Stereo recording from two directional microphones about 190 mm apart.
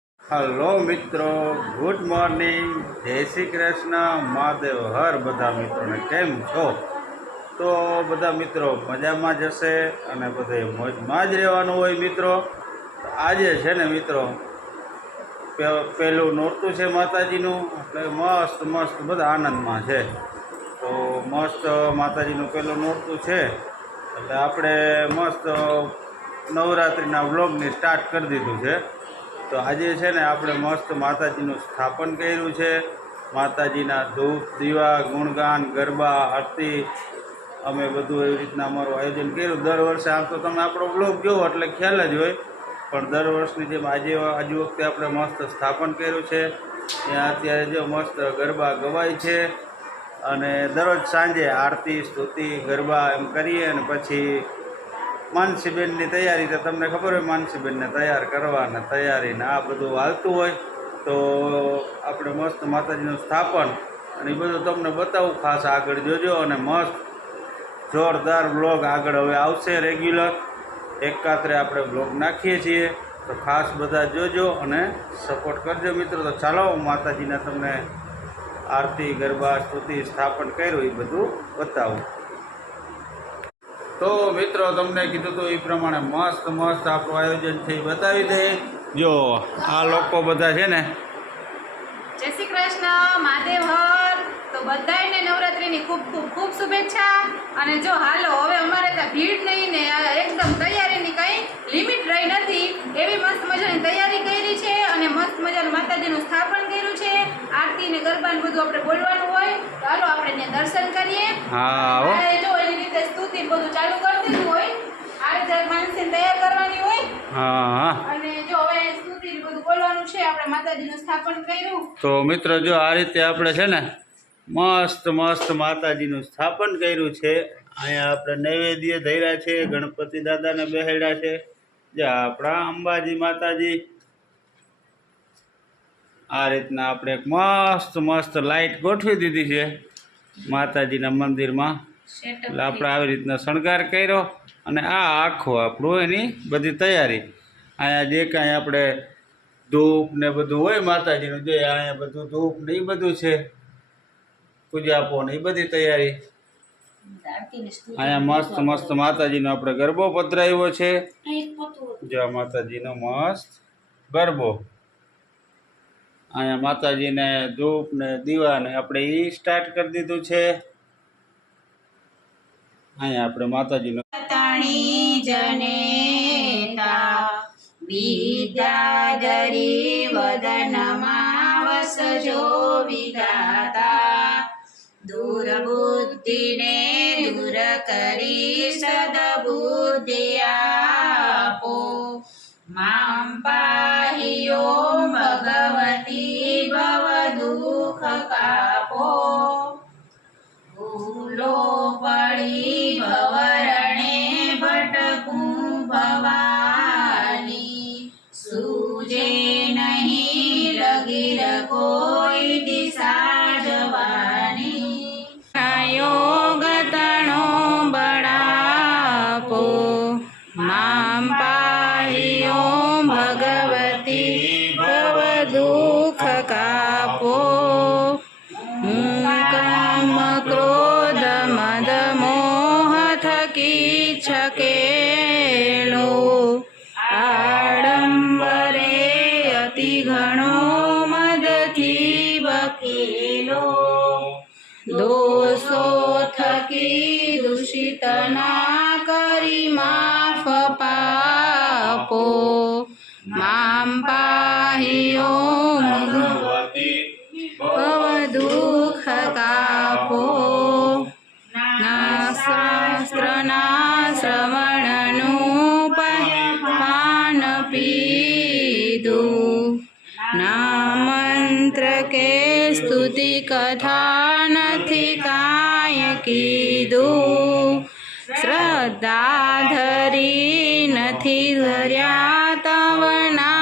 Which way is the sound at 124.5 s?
5° right (ahead or behind).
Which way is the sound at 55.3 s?
5° right (ahead or behind).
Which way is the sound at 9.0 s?
10° right (ahead or behind).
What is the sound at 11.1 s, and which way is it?
A man's voice, 10° right (ahead or behind).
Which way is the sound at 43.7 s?
10° right (ahead or behind).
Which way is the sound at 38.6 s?
10° right (ahead or behind).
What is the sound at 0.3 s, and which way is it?
A man's voice, 5° right (ahead or behind).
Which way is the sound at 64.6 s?
10° right (ahead or behind).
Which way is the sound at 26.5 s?
10° right (ahead or behind).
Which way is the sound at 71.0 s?
10° right (ahead or behind).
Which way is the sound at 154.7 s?
10° right (ahead or behind).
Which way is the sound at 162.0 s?
Centre (ahead or behind).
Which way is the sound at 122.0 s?
10° right (ahead or behind).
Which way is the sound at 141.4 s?
5° right (ahead or behind).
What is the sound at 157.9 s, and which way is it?
A man's voice, 5° right (ahead or behind).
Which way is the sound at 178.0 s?
Centre (ahead or behind).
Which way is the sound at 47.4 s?
10° right (ahead or behind).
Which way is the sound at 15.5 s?
10° right (ahead or behind).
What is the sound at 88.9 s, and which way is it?
A man's voice, 45° right (ahead or behind).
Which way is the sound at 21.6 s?
10° right (ahead or behind).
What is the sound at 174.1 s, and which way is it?
Child singing, 35° right (ahead or behind).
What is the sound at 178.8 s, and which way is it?
Music, 20° right (ahead or behind).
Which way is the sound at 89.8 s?
15° right (ahead or behind).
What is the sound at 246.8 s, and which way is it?
Mantra, 10° left (ahead or behind).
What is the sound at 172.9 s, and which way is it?
Speech, 5° right (ahead or behind).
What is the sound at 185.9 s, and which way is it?
Music, 50° right (ahead or behind).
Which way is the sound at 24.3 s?
10° right (ahead or behind).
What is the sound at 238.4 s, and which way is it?
Mantra, 5° right (ahead or behind).